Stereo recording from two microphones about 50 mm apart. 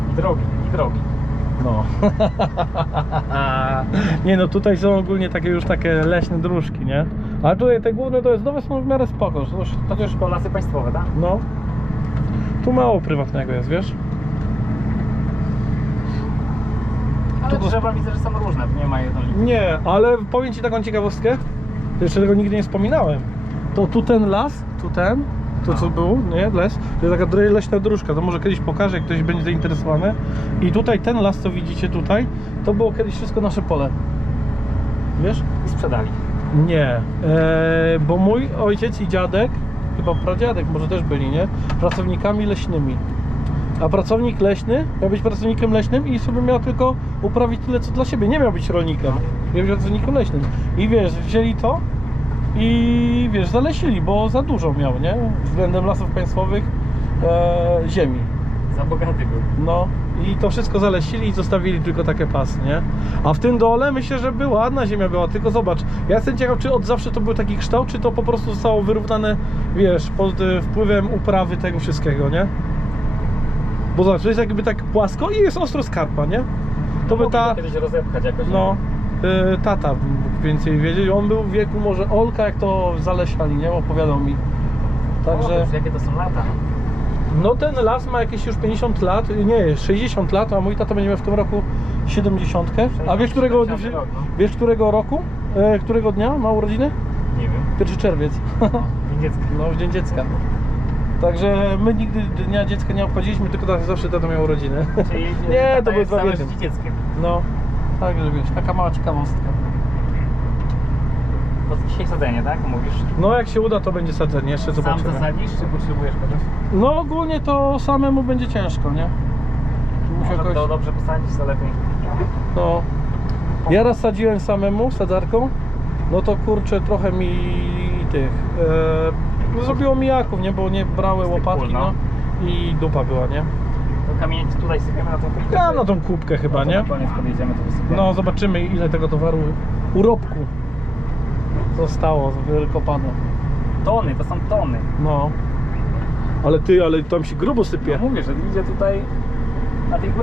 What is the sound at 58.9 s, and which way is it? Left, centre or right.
Speech, left.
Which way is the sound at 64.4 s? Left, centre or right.
Centre.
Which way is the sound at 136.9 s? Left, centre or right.
Left.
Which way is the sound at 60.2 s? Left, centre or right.
Centre.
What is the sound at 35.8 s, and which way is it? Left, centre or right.
Speech, left.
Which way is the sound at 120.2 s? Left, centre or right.
Centre.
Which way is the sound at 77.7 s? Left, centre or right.
Left.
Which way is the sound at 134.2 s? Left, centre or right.
Left.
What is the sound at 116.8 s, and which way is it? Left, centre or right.
Speech, centre.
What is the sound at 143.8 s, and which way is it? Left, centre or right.
Speech, left.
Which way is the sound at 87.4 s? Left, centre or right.
Centre.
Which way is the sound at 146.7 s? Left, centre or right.
Centre.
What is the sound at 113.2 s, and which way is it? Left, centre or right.
Speech, centre.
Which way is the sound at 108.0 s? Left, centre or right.
Centre.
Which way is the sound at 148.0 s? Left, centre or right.
Left.